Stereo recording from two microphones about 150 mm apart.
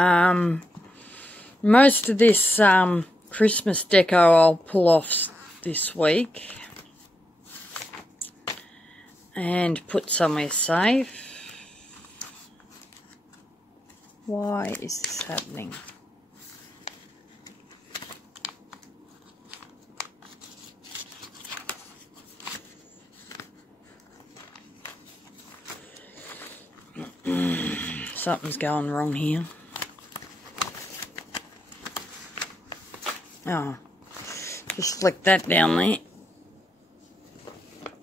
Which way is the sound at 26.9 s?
10° left (ahead or behind).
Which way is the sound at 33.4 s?
15° left (ahead or behind).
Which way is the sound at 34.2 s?
20° left (ahead or behind).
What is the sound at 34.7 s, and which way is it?
Speech, 20° left (ahead or behind).